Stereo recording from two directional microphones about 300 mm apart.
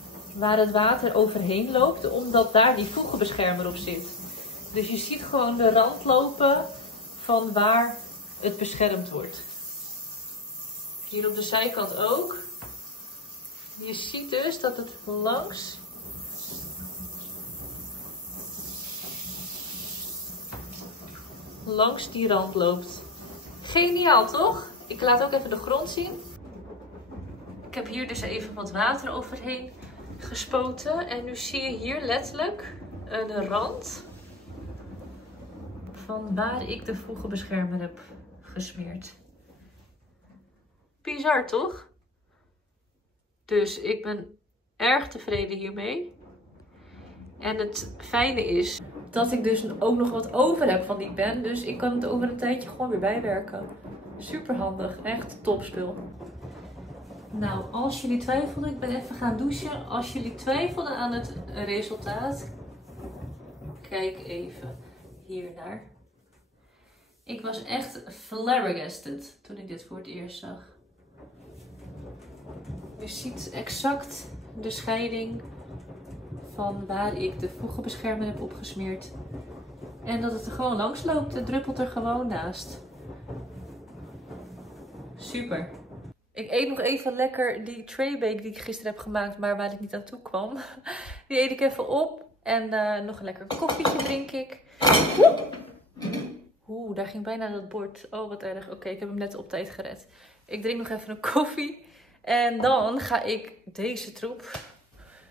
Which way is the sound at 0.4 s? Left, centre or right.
Centre.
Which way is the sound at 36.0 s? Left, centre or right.
Centre.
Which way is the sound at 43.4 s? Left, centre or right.
Centre.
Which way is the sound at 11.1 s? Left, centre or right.
Centre.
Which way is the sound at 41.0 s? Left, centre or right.
Centre.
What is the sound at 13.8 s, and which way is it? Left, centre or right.
Speech, centre.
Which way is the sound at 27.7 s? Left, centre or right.
Centre.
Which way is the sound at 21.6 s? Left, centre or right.
Centre.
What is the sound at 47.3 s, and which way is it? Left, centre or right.
A woman's voice, centre.